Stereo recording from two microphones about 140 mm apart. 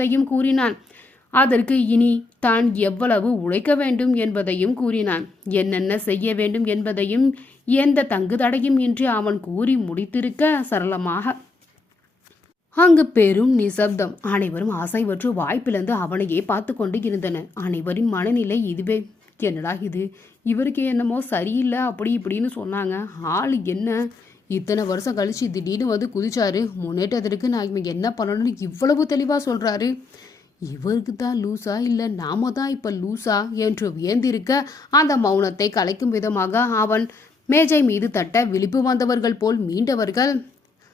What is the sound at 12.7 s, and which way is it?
A woman's voice, 10° left (ahead or behind).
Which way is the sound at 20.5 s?
15° left (ahead or behind).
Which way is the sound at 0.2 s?
10° left (ahead or behind).